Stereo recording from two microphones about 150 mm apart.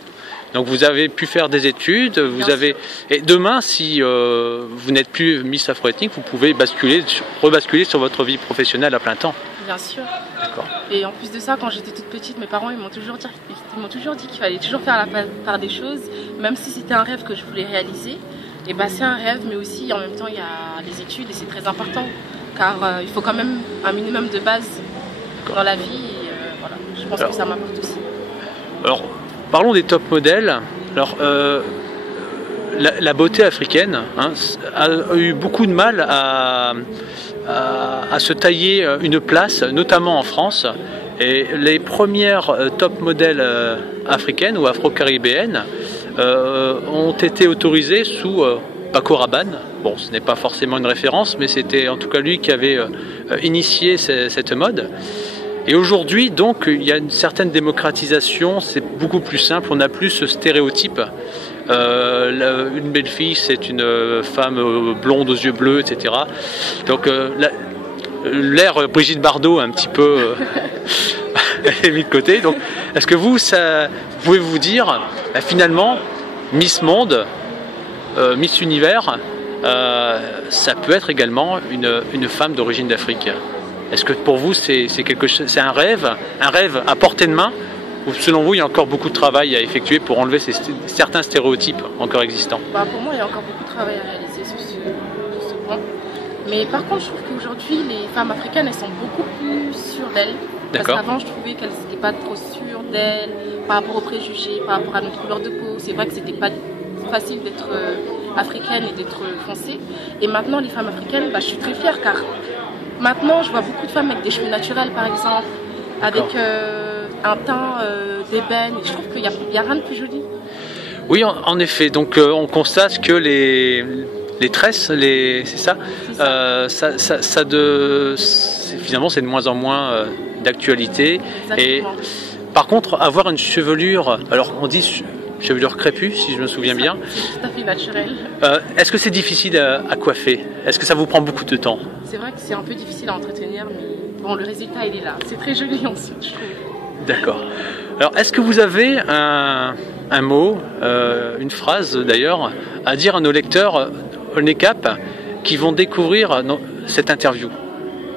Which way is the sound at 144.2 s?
30° right (ahead or behind).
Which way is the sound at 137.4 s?
40° right (ahead or behind).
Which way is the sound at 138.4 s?
5° right (ahead or behind).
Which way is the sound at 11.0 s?
Centre (ahead or behind).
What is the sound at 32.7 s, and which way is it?
A man's voice, 5° right (ahead or behind).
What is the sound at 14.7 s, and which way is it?
A man's voice, 5° right (ahead or behind).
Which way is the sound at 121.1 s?
5° right (ahead or behind).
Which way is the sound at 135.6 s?
10° right (ahead or behind).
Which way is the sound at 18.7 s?
Centre (ahead or behind).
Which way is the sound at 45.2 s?
5° right (ahead or behind).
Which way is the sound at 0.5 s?
5° right (ahead or behind).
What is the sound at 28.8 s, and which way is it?
Speech, 10° right (ahead or behind).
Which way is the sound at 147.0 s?
10° right (ahead or behind).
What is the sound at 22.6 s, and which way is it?
A man's voice, 5° right (ahead or behind).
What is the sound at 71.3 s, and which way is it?
A man's voice, 5° right (ahead or behind).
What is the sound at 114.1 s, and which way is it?
Speech, 40° right (ahead or behind).